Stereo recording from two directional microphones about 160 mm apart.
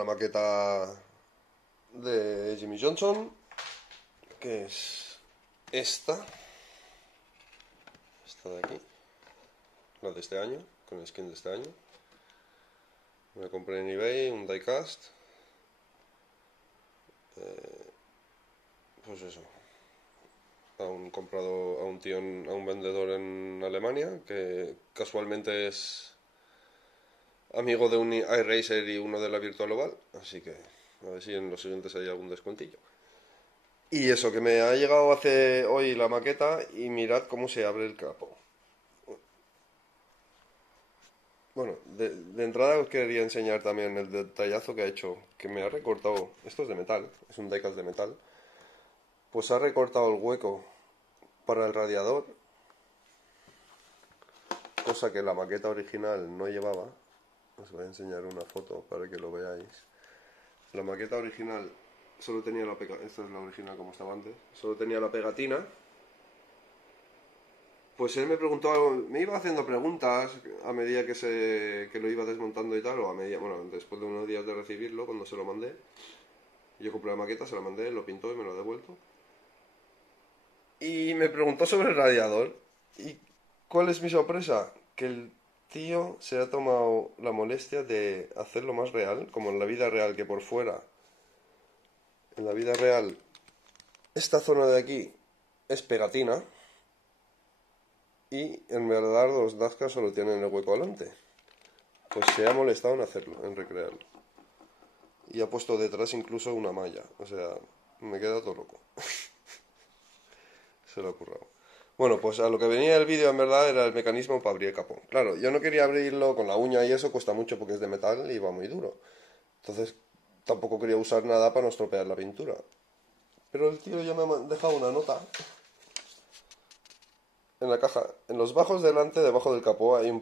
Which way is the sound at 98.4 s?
15° right (ahead or behind).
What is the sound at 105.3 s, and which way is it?
Speech, 10° right (ahead or behind).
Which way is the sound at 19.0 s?
Centre (ahead or behind).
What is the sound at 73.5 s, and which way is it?
Speech, 20° left (ahead or behind).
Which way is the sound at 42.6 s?
10° left (ahead or behind).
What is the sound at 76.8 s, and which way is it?
A man's voice, 15° left (ahead or behind).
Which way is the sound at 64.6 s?
15° left (ahead or behind).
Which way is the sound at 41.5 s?
10° left (ahead or behind).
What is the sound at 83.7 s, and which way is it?
Speech, centre (ahead or behind).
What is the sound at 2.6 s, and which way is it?
Speech, 15° right (ahead or behind).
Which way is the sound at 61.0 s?
15° left (ahead or behind).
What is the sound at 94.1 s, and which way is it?
Speech, 25° right (ahead or behind).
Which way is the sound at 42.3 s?
5° right (ahead or behind).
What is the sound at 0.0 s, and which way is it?
Speech, 5° left (ahead or behind).